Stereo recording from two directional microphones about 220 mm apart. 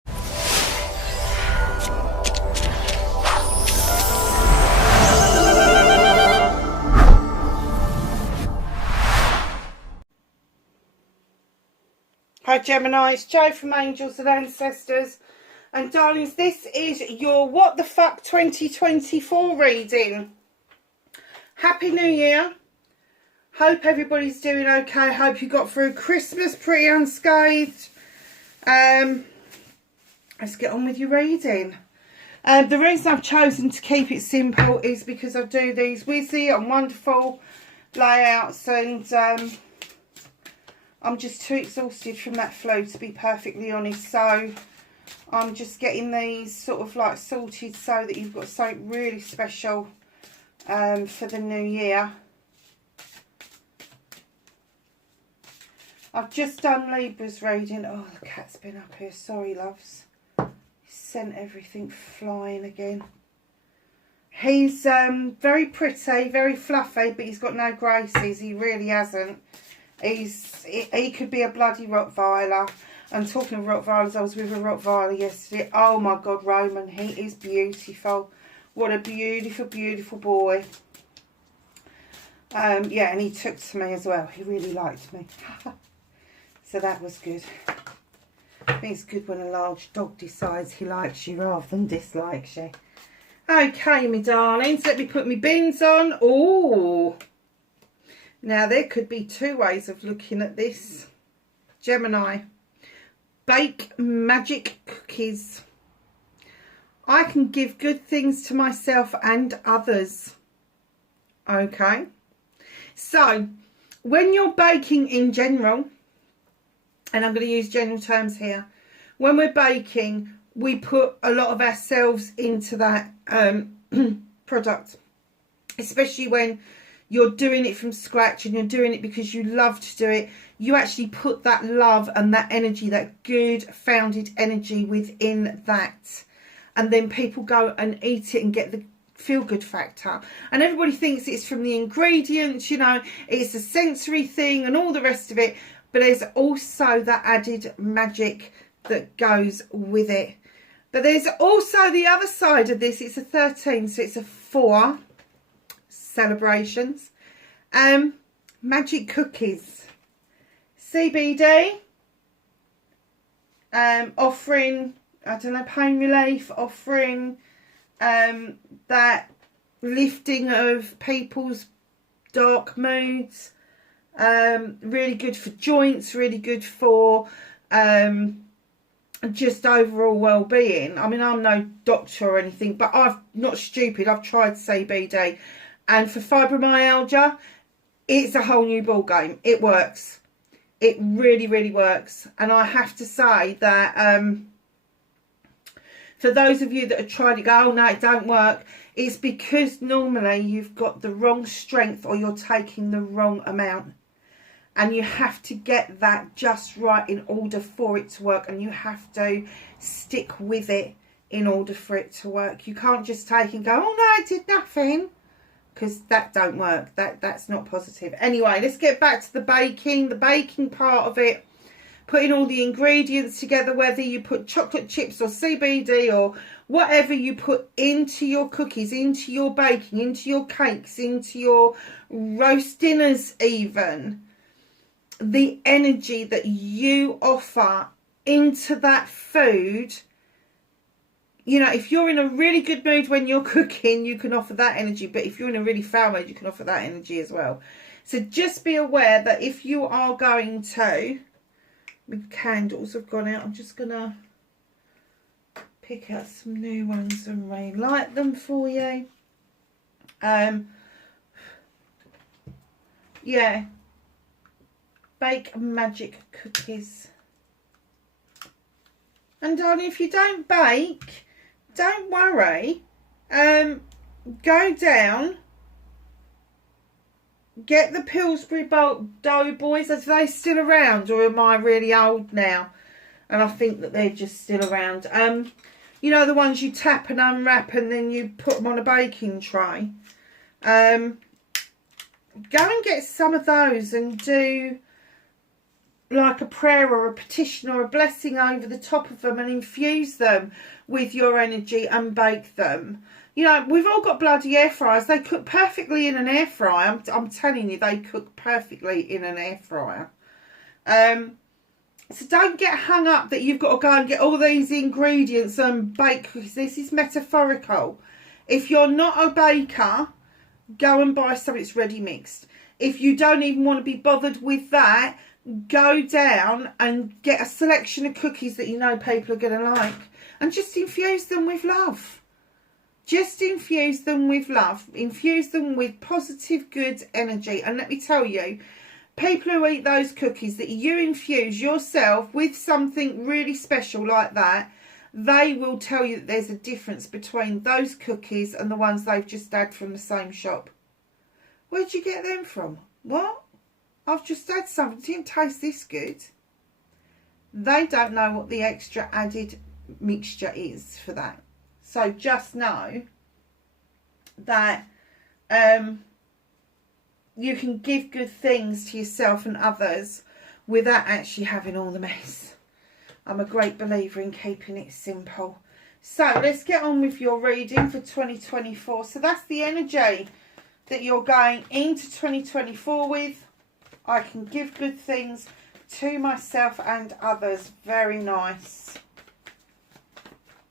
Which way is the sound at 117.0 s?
45° left (ahead or behind).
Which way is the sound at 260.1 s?
35° left (ahead or behind).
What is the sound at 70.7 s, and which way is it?
Speech, 40° left (ahead or behind).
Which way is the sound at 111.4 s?
45° left (ahead or behind).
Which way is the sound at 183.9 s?
45° left (ahead or behind).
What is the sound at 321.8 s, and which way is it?
A woman's voice, 40° left (ahead or behind).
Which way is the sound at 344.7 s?
45° left (ahead or behind).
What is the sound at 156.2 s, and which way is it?
Speech, 45° left (ahead or behind).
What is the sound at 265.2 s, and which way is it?
Speech, 40° left (ahead or behind).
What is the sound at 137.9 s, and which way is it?
Speech, 45° left (ahead or behind).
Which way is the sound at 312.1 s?
40° left (ahead or behind).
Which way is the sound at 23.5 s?
45° left (ahead or behind).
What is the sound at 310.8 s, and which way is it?
Speech, 40° left (ahead or behind).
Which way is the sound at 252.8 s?
45° left (ahead or behind).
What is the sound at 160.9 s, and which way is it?
Speech, 40° left (ahead or behind).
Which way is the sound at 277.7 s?
45° left (ahead or behind).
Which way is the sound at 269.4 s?
45° left (ahead or behind).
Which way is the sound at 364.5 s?
40° left (ahead or behind).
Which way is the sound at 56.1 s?
35° left (ahead or behind).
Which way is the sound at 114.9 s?
45° left (ahead or behind).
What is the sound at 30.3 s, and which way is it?
Speech, 45° left (ahead or behind).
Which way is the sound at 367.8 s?
40° left (ahead or behind).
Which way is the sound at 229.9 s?
45° left (ahead or behind).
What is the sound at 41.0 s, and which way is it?
Speech, 40° left (ahead or behind).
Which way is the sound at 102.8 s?
45° left (ahead or behind).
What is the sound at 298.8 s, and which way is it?
A woman's voice, 40° left (ahead or behind).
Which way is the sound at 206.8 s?
40° left (ahead or behind).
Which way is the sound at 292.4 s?
45° left (ahead or behind).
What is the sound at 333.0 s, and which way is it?
A woman's voice, 40° left (ahead or behind).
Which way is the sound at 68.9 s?
40° left (ahead or behind).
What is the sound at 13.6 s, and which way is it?
Speech, 40° left (ahead or behind).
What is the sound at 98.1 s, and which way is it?
Speech, 45° left (ahead or behind).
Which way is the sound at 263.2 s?
45° left (ahead or behind).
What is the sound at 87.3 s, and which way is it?
Speech, 35° left (ahead or behind).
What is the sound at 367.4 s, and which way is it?
Speech, 40° left (ahead or behind).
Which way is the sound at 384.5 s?
40° left (ahead or behind).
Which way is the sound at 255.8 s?
45° left (ahead or behind).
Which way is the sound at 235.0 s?
45° left (ahead or behind).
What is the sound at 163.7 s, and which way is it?
Speech, 40° left (ahead or behind).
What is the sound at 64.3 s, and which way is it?
Speech, 35° left (ahead or behind).